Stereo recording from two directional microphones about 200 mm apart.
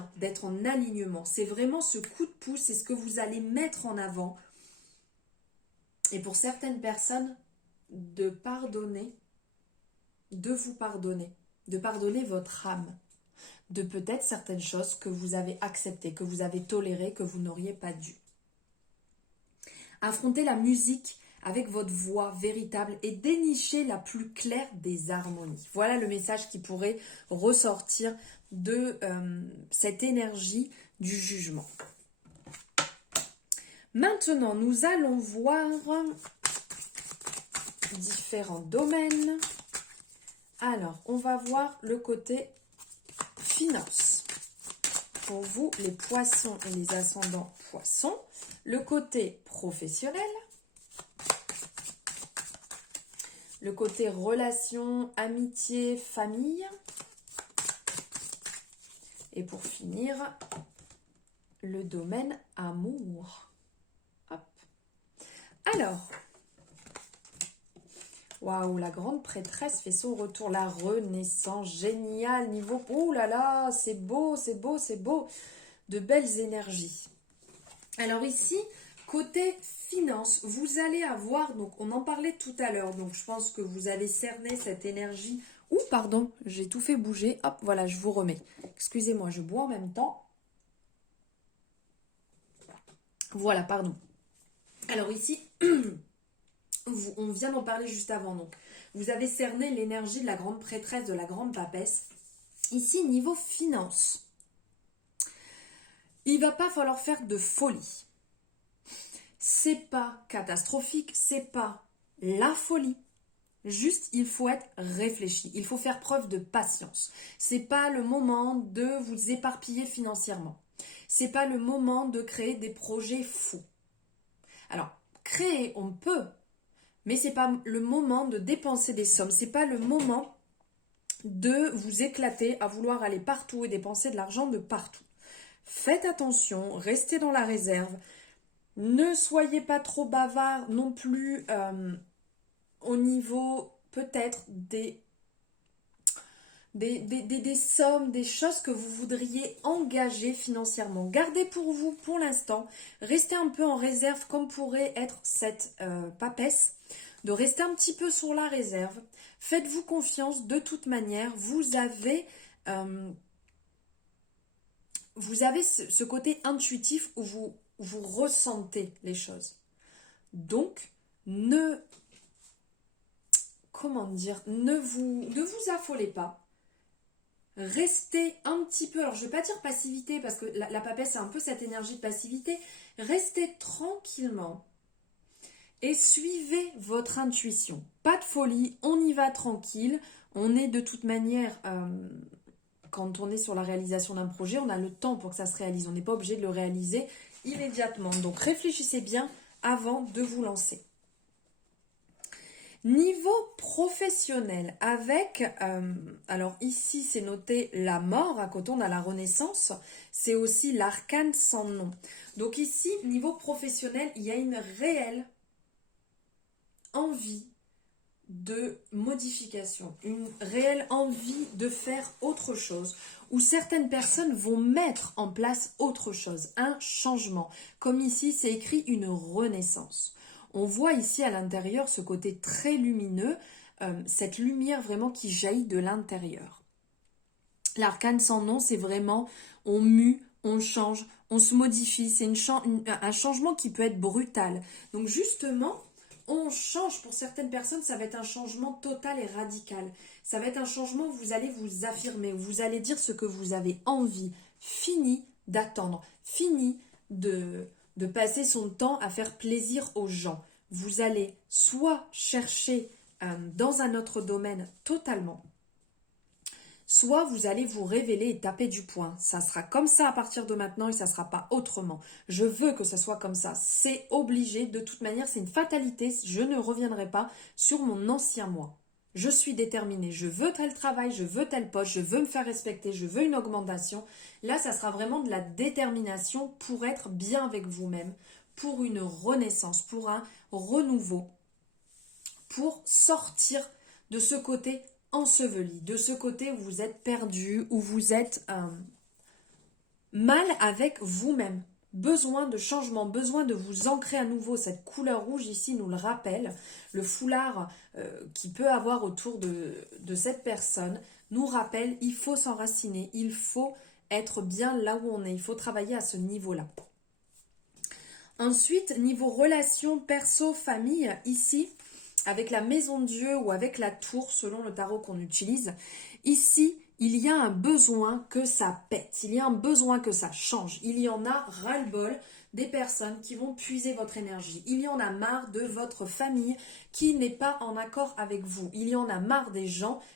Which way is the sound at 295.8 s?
35° left (ahead or behind).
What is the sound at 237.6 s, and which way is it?
Speech, 50° left (ahead or behind).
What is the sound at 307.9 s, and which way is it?
Speech, 30° left (ahead or behind).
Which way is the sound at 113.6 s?
45° left (ahead or behind).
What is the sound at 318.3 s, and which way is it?
A woman's voice, 50° left (ahead or behind).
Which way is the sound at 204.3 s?
35° left (ahead or behind).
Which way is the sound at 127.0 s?
40° left (ahead or behind).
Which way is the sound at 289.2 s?
45° left (ahead or behind).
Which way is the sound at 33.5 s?
50° left (ahead or behind).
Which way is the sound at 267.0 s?
40° left (ahead or behind).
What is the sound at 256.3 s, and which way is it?
Speech, 35° left (ahead or behind).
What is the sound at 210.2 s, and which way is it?
Speech, 40° left (ahead or behind).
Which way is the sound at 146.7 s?
45° left (ahead or behind).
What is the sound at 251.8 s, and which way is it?
Speech, 40° left (ahead or behind).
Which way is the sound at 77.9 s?
50° left (ahead or behind).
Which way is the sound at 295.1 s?
35° left (ahead or behind).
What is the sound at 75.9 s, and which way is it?
A woman's voice, 35° left (ahead or behind).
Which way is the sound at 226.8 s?
40° left (ahead or behind).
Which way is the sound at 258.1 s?
35° left (ahead or behind).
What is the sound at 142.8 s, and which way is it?
A woman's voice, 35° left (ahead or behind).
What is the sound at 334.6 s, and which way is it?
A woman's voice, 45° left (ahead or behind).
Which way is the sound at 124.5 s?
40° left (ahead or behind).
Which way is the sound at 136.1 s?
50° left (ahead or behind).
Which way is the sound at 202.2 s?
45° left (ahead or behind).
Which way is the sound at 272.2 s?
40° left (ahead or behind).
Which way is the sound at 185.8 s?
45° left (ahead or behind).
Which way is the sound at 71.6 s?
30° left (ahead or behind).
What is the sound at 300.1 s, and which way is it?
Speech, 35° left (ahead or behind).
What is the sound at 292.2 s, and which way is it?
Speech, 40° left (ahead or behind).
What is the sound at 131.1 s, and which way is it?
Speech, 40° left (ahead or behind).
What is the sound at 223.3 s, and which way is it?
Speech, 40° left (ahead or behind).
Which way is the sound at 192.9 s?
40° left (ahead or behind).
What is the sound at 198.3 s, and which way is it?
A woman's voice, 25° left (ahead or behind).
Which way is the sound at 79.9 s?
50° left (ahead or behind).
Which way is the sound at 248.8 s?
40° left (ahead or behind).